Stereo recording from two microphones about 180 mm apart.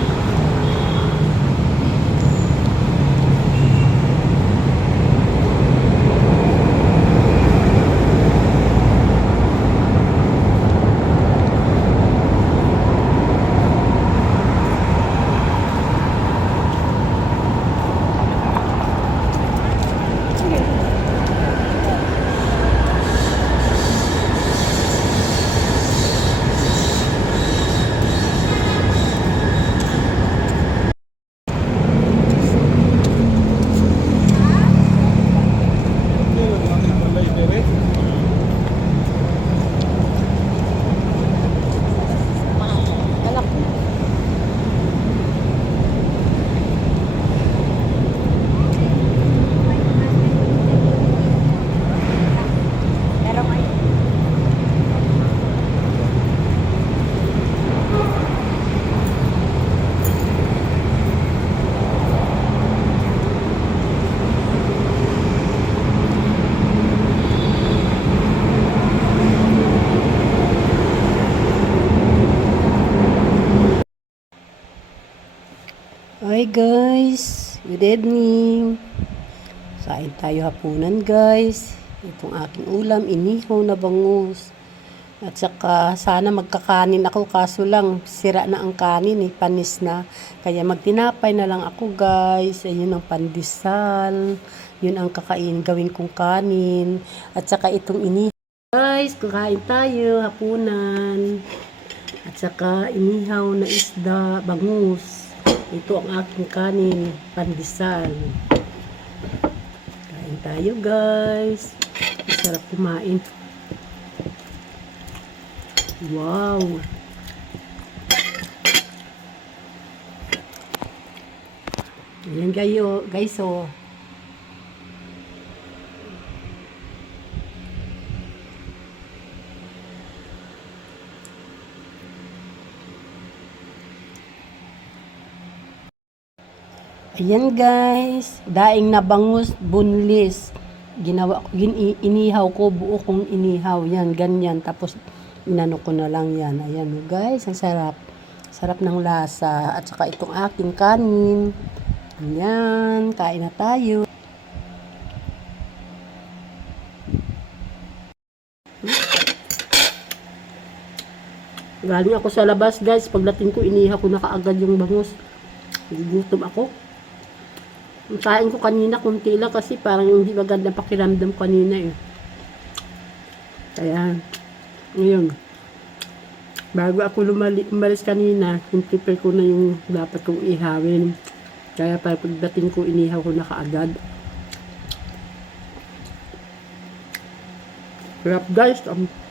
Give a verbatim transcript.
Hi guys, good evening. Sain tayo hapunan guys. Itong aking ulam, inihaw na bangus. At saka sana magkakanin ako, kaso lang sira na ang kanin eh, panis na. Kaya magtinapay na lang ako guys. Ayun ang pandesal. Yun ang kakain, gawin kong kanin. At saka itong inihaw. Guys, kakain tayo hapunan. At saka inihaw na isda, bangus. Ito ang aking kanin, pandesal. Kain tayo guys. Masarap kumain. Wow! Ayan kayo, guys, oh. Ayan guys, daing na bangus, bunlis. Ginawa, gin, inihaw ko, buo kong inihaw. Yan, ganyan. Tapos, inano ko na lang yan. Ayan guys, ang sarap. Sarap ng lasa. At saka itong aking kanin. Ayan, kain na tayo. Galing ako sa labas guys. Pagdating ko, inihaw ko na kaagad yung bangus. Gutom ako. Kain ko kanina kunti lang kasi parang hindi maganda pakiramdam kanina eh. Kaya, ngayon, bago ako lumali, umalis kanina, kunti-per ko na yung dapat kong ihawin. Kaya para pagdating ko, inihaw ko na kaagad. Sarap guys. Um,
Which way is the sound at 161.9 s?
5° left (ahead or behind).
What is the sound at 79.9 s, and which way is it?
Speech, 20° right (ahead or behind).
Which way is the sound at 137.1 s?
15° right (ahead or behind).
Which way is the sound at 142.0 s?
5° right (ahead or behind).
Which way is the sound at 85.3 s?
15° right (ahead or behind).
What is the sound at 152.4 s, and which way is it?
Speech, 15° right (ahead or behind).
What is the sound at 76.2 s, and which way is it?
Speech, 20° right (ahead or behind).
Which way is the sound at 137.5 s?
15° right (ahead or behind).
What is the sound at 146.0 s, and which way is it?
Speech, 15° right (ahead or behind).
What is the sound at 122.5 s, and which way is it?
Speech, centre (ahead or behind).